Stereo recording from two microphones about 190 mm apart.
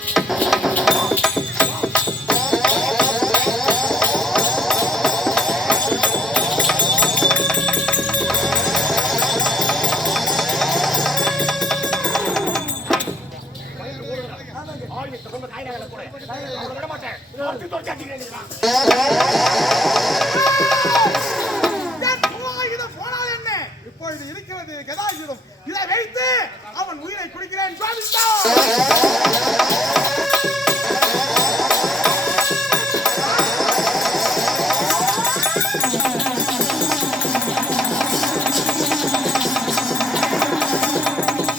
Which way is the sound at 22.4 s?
20° left (ahead or behind).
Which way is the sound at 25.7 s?
15° left (ahead or behind).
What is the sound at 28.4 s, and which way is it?
Music, centre (ahead or behind).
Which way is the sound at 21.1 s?
Centre (ahead or behind).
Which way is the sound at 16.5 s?
Centre (ahead or behind).